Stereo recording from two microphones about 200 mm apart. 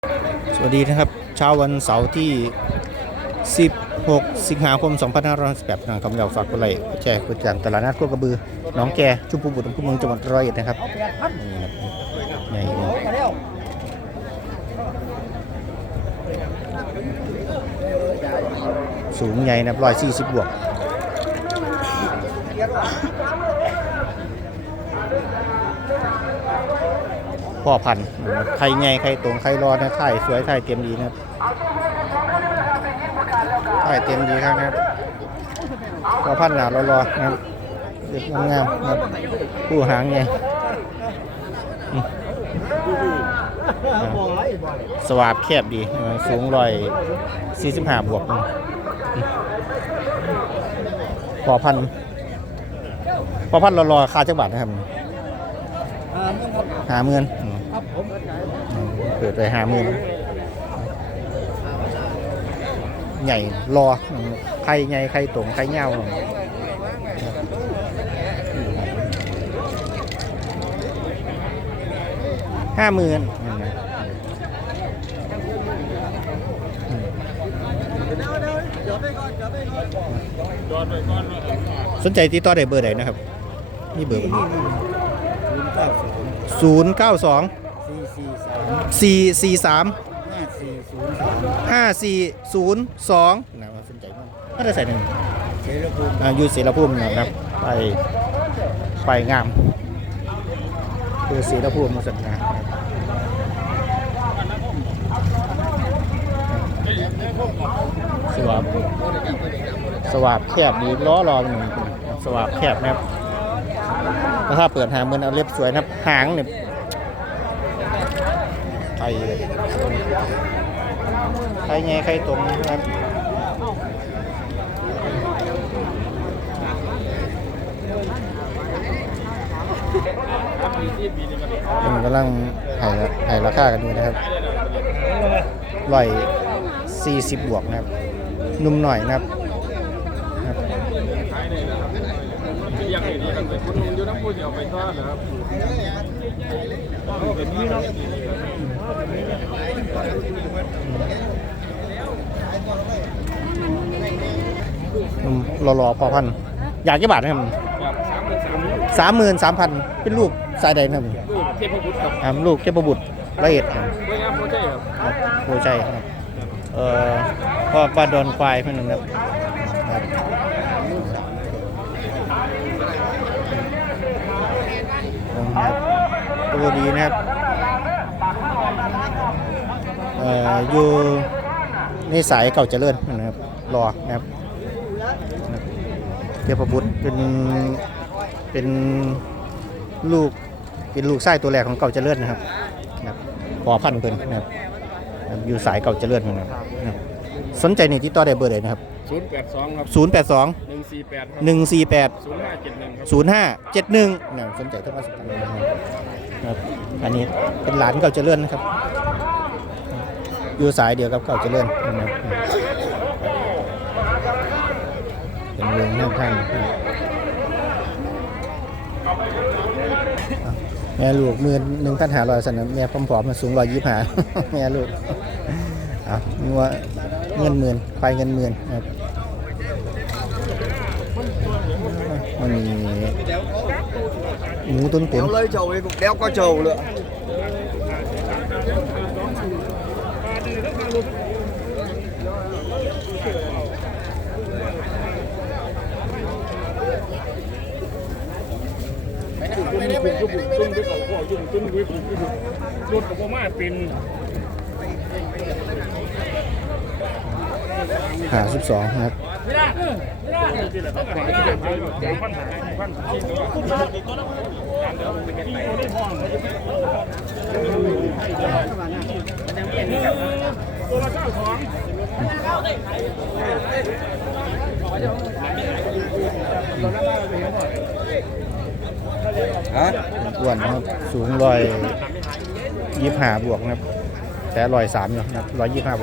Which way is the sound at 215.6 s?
55° right (ahead or behind).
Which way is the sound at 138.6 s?
15° right (ahead or behind).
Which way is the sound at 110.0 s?
20° right (ahead or behind).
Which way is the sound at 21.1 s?
65° right (ahead or behind).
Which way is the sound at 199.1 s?
50° left (ahead or behind).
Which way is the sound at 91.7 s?
40° right (ahead or behind).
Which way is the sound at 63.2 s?
15° right (ahead or behind).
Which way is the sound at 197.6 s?
15° right (ahead or behind).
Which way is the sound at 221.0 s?
25° right (ahead or behind).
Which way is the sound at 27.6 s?
15° right (ahead or behind).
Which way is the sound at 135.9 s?
15° right (ahead or behind).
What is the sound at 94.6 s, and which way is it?
Speech, 40° right (ahead or behind).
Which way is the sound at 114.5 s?
25° right (ahead or behind).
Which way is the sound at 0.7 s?
35° right (ahead or behind).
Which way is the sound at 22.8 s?
20° left (ahead or behind).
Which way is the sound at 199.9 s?
35° right (ahead or behind).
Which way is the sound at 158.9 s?
10° right (ahead or behind).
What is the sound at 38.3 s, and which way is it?
Speech, 20° right (ahead or behind).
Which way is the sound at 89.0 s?
40° right (ahead or behind).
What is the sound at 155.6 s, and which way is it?
Speech, 15° right (ahead or behind).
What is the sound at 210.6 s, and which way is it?
Speech, 25° right (ahead or behind).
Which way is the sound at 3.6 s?
35° right (ahead or behind).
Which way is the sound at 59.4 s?
10° right (ahead or behind).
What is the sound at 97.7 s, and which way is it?
Speech, 10° right (ahead or behind).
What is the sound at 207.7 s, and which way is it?
Speech, 25° right (ahead or behind).